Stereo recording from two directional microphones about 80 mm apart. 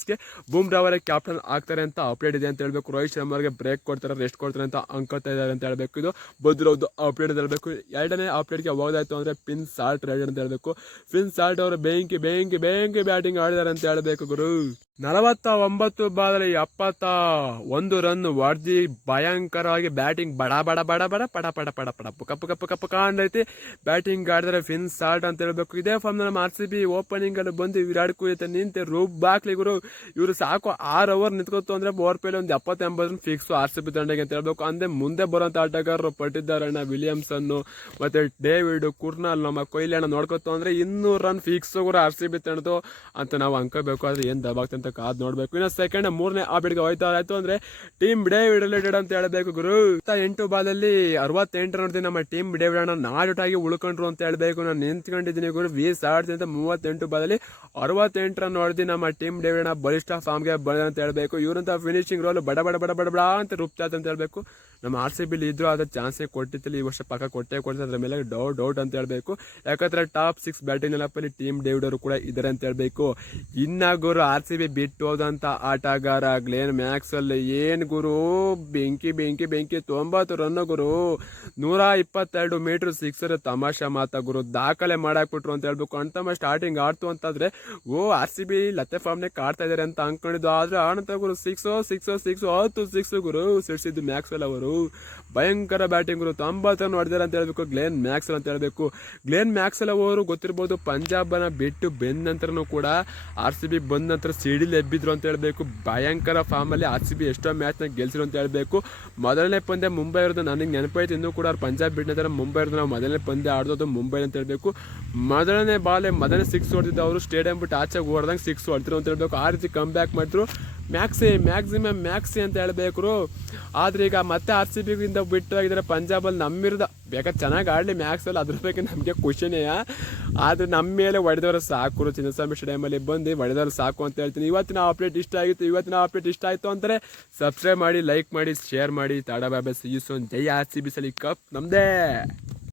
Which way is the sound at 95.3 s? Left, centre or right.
Left.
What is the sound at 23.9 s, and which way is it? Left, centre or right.
Speech, left.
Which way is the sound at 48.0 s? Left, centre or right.
Left.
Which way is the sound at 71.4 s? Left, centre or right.
Left.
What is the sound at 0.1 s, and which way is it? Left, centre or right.
Speech, left.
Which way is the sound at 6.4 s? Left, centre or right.
Left.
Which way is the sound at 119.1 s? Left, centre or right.
Left.